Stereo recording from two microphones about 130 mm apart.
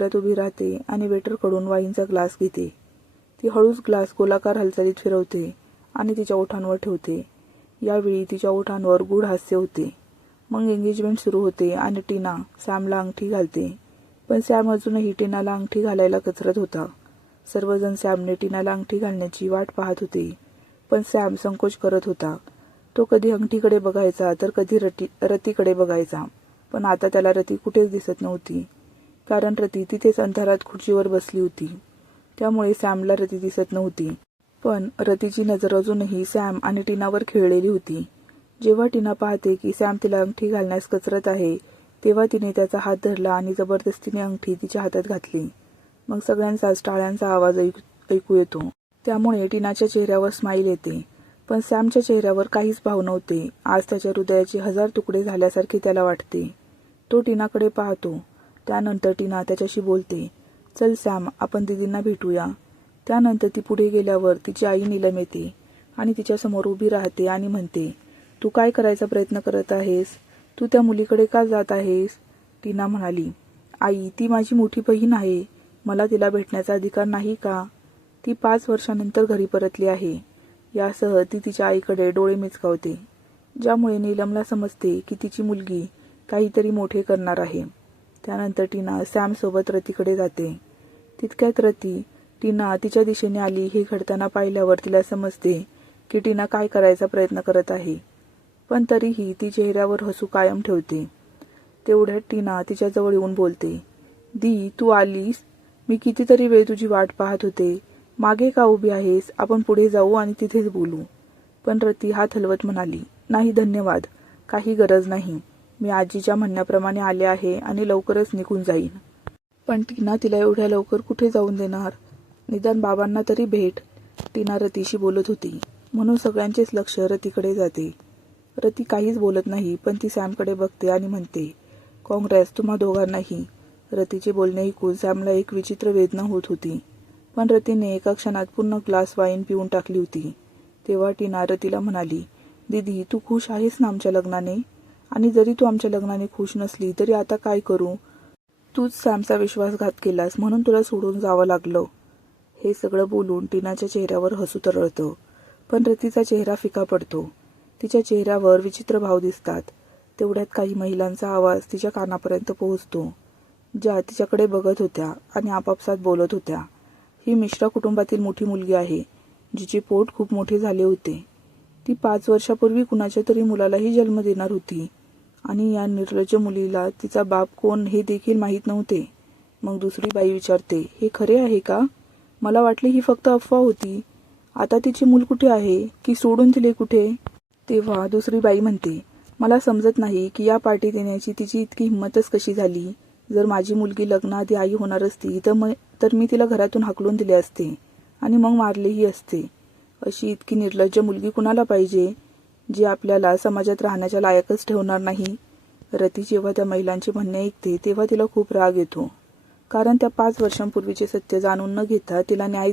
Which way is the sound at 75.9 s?
35° left (ahead or behind).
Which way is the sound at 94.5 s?
35° left (ahead or behind).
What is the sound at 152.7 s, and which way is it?
A woman's voice, 25° left (ahead or behind).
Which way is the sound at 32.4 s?
35° left (ahead or behind).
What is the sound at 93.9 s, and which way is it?
Speech, 35° left (ahead or behind).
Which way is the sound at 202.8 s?
25° left (ahead or behind).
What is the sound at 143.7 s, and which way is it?
A woman's voice, 30° left (ahead or behind).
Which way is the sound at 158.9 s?
25° left (ahead or behind).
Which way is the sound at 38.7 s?
35° left (ahead or behind).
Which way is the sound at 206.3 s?
25° left (ahead or behind).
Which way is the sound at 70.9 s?
30° left (ahead or behind).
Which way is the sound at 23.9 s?
35° left (ahead or behind).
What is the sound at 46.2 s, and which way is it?
Speech, 35° left (ahead or behind).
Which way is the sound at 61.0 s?
35° left (ahead or behind).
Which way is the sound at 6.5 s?
40° left (ahead or behind).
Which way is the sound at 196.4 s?
25° left (ahead or behind).